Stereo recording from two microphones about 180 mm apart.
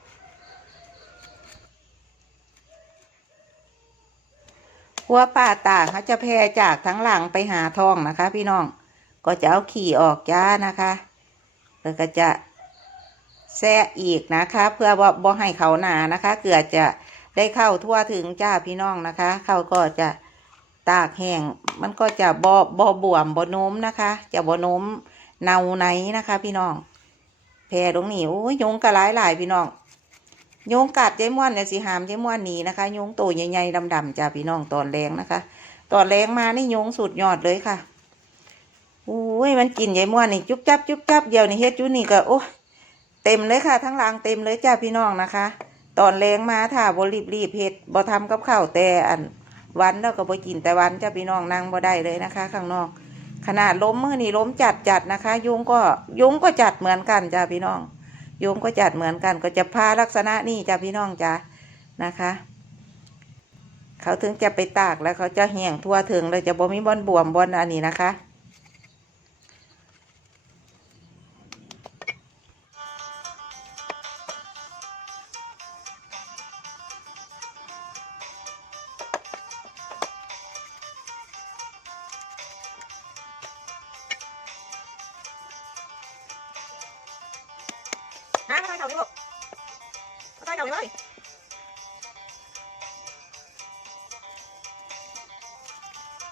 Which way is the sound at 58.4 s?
10° right (ahead or behind).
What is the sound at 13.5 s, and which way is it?
Speech, 10° right (ahead or behind).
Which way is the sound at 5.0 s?
10° right (ahead or behind).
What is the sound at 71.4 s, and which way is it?
Cash register, 5° left (ahead or behind).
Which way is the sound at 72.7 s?
35° right (ahead or behind).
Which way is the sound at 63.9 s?
10° right (ahead or behind).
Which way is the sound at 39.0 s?
15° right (ahead or behind).